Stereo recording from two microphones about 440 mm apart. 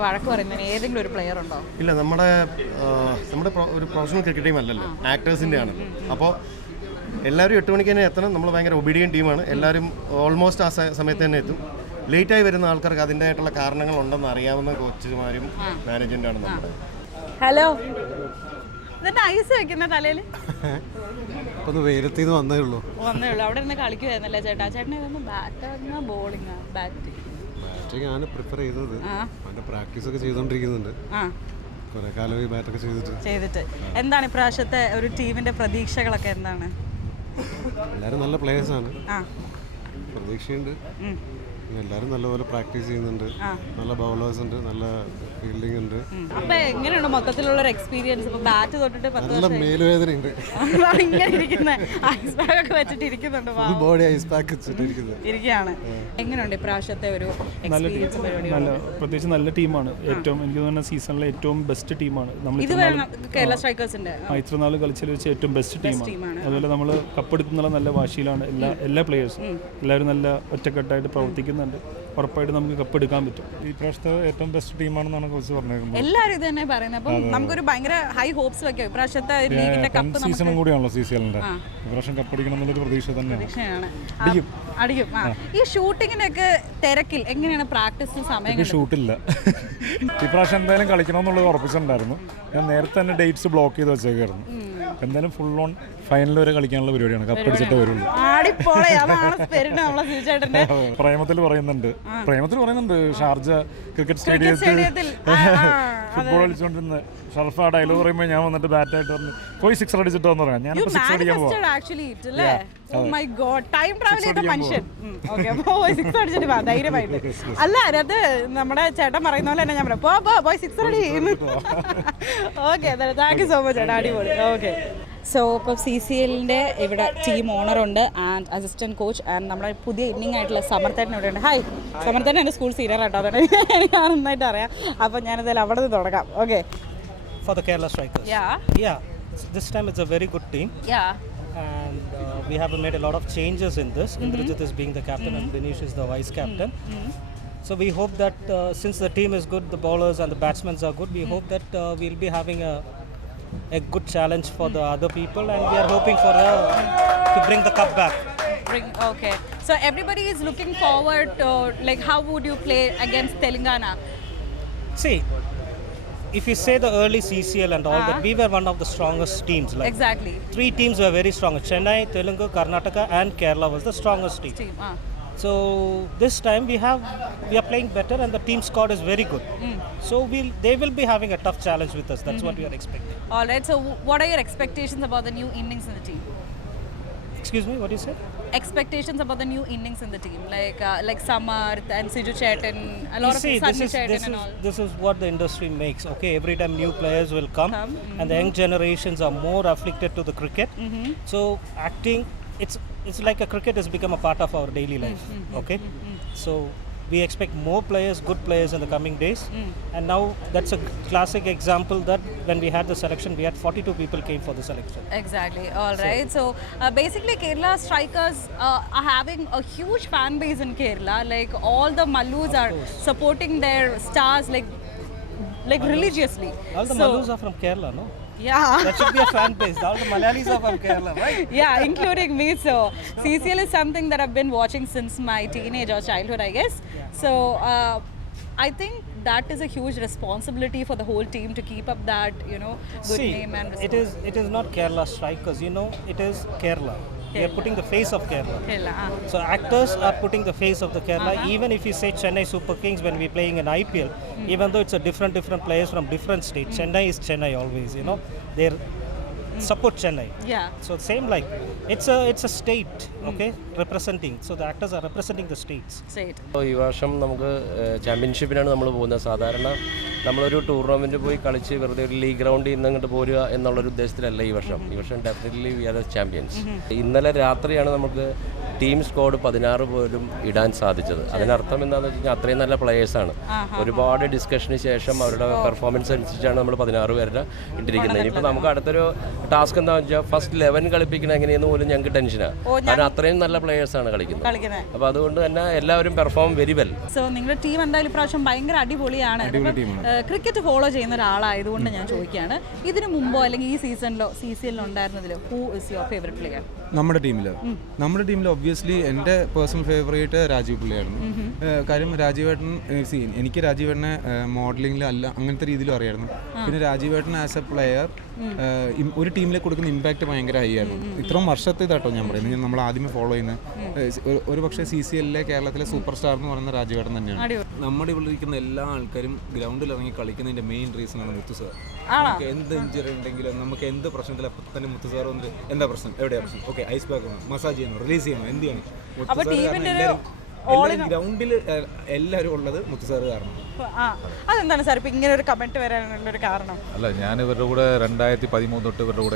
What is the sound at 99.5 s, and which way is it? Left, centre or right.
A woman's voice, centre.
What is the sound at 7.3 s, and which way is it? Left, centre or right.
A man's voice, right.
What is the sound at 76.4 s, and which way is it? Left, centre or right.
A woman's voice, centre.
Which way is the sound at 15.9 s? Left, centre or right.
Right.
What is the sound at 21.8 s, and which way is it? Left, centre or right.
Speech, right.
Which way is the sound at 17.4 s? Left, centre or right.
Centre.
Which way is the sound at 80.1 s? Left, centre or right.
Right.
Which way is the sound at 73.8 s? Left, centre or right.
Right.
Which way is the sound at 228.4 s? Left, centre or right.
Left.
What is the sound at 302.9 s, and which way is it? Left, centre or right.
Speech, centre.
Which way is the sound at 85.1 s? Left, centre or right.
Left.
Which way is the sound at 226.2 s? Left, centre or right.
Left.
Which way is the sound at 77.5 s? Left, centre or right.
Left.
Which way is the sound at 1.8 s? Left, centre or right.
Right.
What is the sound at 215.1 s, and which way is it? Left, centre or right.
Speech, left.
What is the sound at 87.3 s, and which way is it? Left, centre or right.
A woman's voice, centre.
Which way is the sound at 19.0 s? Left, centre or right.
Left.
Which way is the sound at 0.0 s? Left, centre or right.
Centre.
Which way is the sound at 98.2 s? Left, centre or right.
Left.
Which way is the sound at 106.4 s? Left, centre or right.
Right.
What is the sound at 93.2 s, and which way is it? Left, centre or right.
A man's voice, right.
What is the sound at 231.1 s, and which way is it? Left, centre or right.
Speech, centre.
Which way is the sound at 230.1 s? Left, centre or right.
Right.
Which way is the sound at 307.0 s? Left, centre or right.
Right.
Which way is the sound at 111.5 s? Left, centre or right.
Centre.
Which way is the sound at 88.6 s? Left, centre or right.
Right.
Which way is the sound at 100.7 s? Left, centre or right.
Right.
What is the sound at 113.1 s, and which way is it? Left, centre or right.
A woman's voice, centre.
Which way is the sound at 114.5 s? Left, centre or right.
Centre.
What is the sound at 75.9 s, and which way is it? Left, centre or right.
Speech, left.